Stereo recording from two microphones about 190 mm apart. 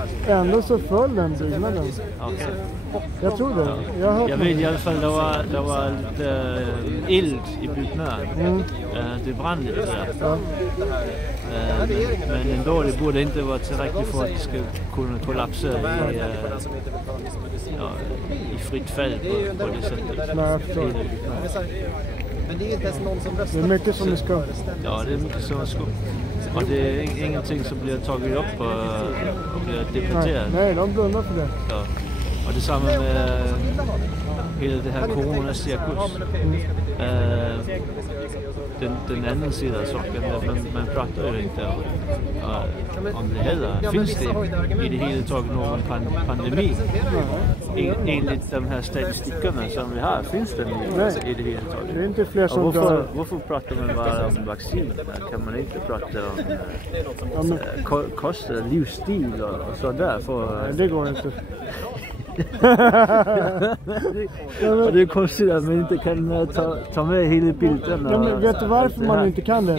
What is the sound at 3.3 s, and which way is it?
Speech, 20° right (ahead or behind).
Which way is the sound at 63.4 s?
20° left (ahead or behind).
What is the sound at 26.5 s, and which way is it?
Speech, centre (ahead or behind).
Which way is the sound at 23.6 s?
20° right (ahead or behind).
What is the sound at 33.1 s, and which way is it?
Speech, centre (ahead or behind).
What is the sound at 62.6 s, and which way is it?
Speech, 20° right (ahead or behind).